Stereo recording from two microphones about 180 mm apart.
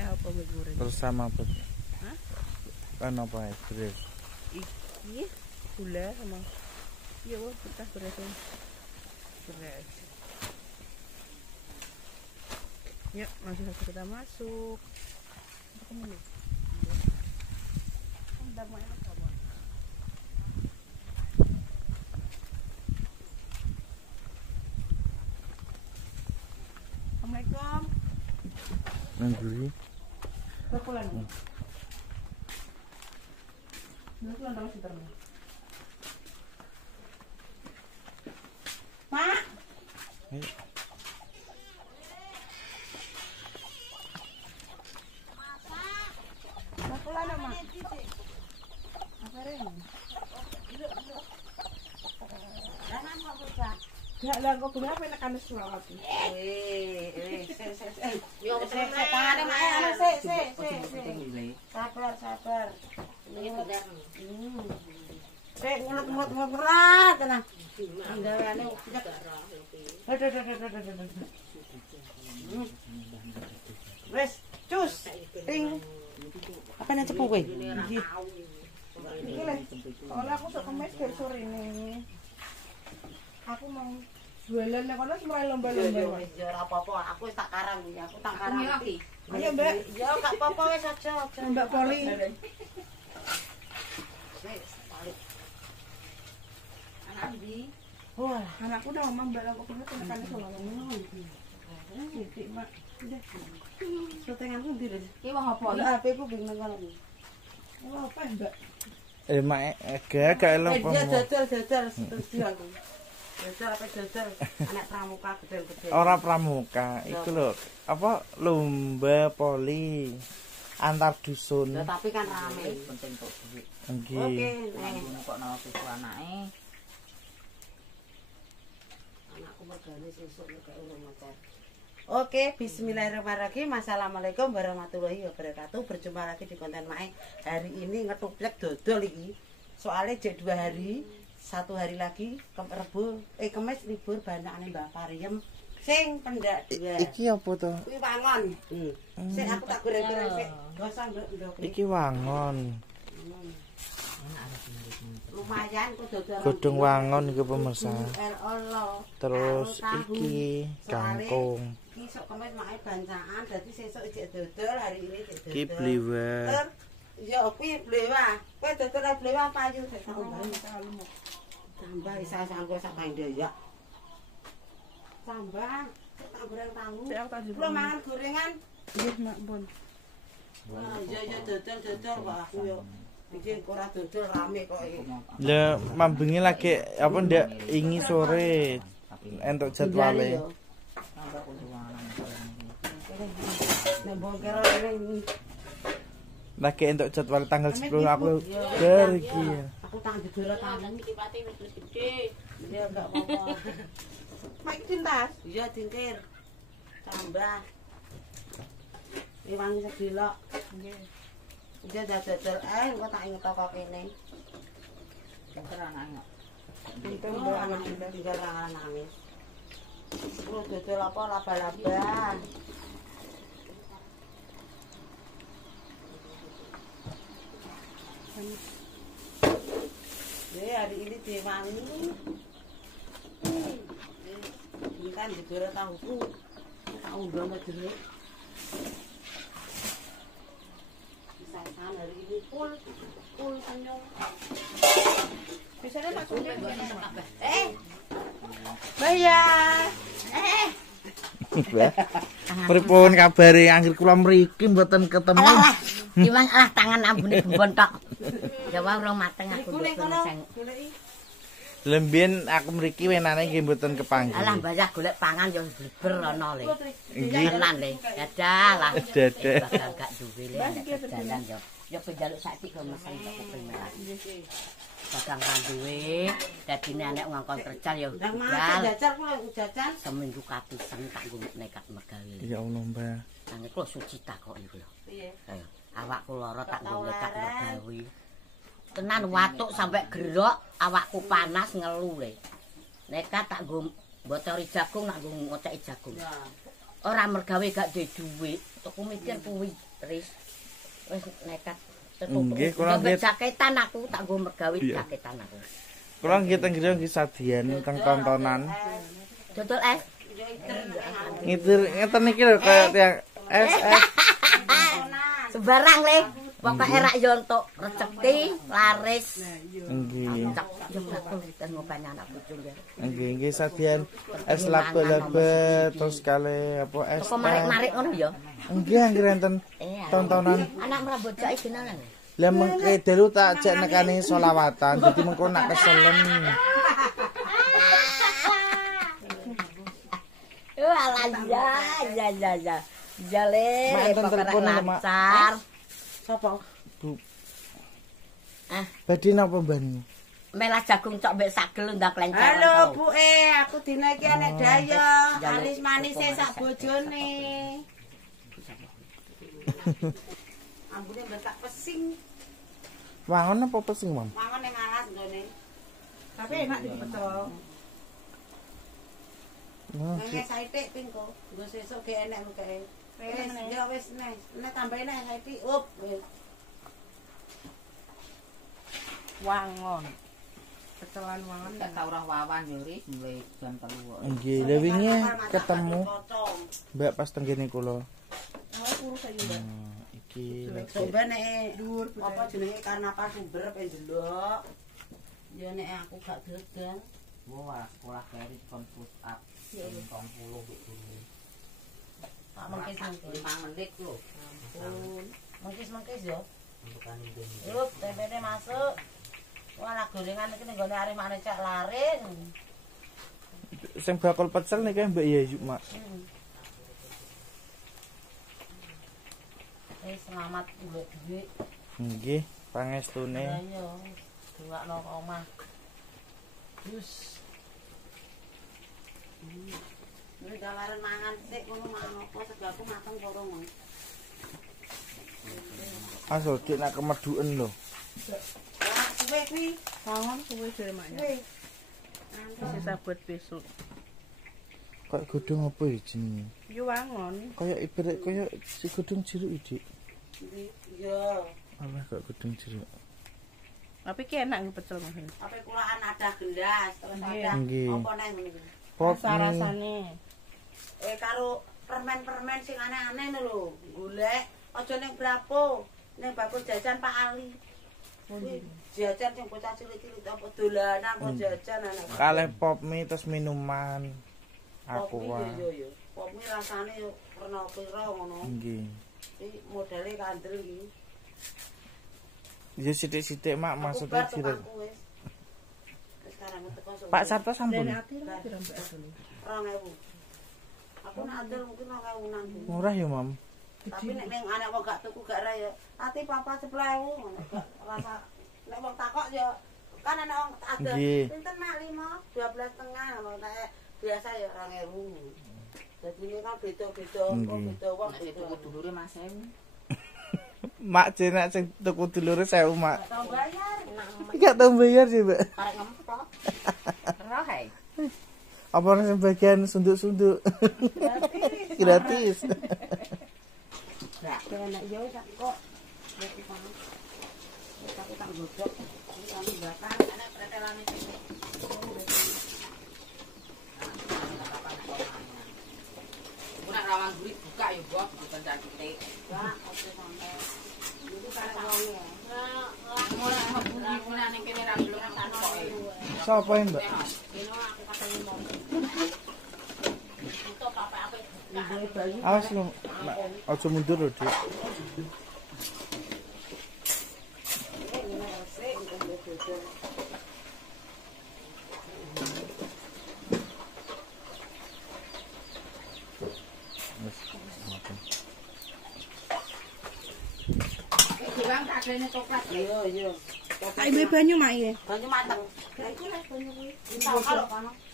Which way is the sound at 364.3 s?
45° left (ahead or behind).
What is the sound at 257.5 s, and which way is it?
Speech, 5° right (ahead or behind).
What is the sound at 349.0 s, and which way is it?
Speech, 25° left (ahead or behind).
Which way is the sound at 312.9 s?
10° left (ahead or behind).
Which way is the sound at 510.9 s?
10° right (ahead or behind).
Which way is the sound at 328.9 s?
20° left (ahead or behind).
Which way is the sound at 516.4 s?
15° right (ahead or behind).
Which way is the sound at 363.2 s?
25° right (ahead or behind).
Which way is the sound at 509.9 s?
10° right (ahead or behind).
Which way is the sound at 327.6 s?
10° right (ahead or behind).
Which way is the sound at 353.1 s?
70° left (ahead or behind).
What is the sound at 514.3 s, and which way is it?
Speech, 20° right (ahead or behind).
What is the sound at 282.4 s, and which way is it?
Speech, 15° right (ahead or behind).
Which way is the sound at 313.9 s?
5° right (ahead or behind).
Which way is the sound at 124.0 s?
10° right (ahead or behind).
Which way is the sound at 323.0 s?
20° left (ahead or behind).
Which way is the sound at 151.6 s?
5° right (ahead or behind).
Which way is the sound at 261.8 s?
Centre (ahead or behind).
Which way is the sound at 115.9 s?
10° right (ahead or behind).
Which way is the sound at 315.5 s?
15° right (ahead or behind).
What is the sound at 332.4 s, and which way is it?
Speech, 20° left (ahead or behind).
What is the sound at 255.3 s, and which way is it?
Speech, 20° left (ahead or behind).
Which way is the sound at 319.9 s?
20° left (ahead or behind).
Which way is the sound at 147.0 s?
20° right (ahead or behind).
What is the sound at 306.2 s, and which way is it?
Speech, centre (ahead or behind).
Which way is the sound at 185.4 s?
Centre (ahead or behind).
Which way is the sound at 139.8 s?
Centre (ahead or behind).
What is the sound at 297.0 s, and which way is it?
Speech, 5° right (ahead or behind).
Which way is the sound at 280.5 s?
5° right (ahead or behind).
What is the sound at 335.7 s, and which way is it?
Speech, 35° left (ahead or behind).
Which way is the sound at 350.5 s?
5° left (ahead or behind).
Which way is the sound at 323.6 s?
20° left (ahead or behind).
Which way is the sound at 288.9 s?
Centre (ahead or behind).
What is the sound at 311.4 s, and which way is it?
Speech, 5° left (ahead or behind).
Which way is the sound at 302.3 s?
10° right (ahead or behind).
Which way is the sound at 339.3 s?
Centre (ahead or behind).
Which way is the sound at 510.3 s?
5° right (ahead or behind).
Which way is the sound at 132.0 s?
Centre (ahead or behind).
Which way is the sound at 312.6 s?
5° right (ahead or behind).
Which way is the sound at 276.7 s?
5° right (ahead or behind).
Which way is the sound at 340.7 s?
Centre (ahead or behind).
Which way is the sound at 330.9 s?
Centre (ahead or behind).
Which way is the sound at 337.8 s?
Centre (ahead or behind).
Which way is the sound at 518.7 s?
20° right (ahead or behind).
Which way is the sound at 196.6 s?
10° right (ahead or behind).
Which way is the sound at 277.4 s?
5° right (ahead or behind).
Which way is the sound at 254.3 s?
75° left (ahead or behind).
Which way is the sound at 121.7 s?
10° right (ahead or behind).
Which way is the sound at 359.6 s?
20° left (ahead or behind).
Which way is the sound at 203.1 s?
35° right (ahead or behind).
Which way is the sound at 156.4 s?
Centre (ahead or behind).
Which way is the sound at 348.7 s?
Centre (ahead or behind).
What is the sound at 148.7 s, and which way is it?
A woman's voice, 40° left (ahead or behind).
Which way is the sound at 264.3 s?
15° right (ahead or behind).